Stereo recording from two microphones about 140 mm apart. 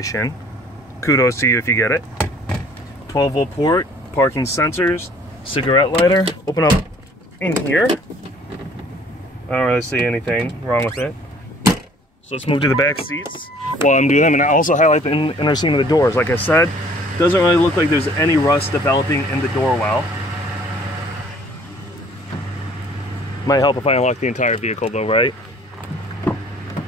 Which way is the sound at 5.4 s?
40° left (ahead or behind).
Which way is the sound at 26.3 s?
15° left (ahead or behind).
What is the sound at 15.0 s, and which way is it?
Speech, 40° left (ahead or behind).